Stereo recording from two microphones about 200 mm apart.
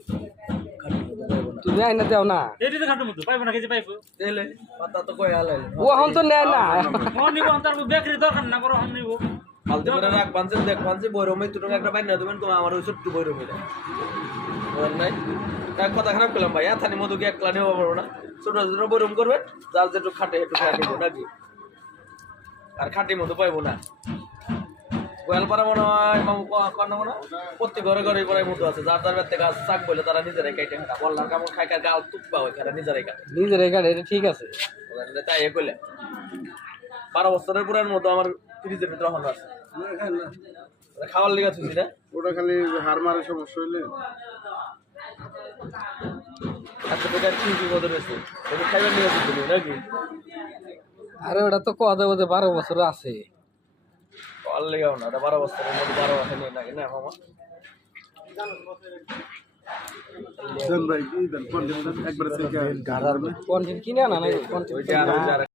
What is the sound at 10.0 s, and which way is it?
A man's voice, 35° right (ahead or behind).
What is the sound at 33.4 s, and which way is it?
A man's voice, 5° left (ahead or behind).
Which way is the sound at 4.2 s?
35° right (ahead or behind).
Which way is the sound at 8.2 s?
65° right (ahead or behind).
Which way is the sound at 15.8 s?
30° right (ahead or behind).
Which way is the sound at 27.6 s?
35° right (ahead or behind).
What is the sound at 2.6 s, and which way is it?
A man's voice, 60° right (ahead or behind).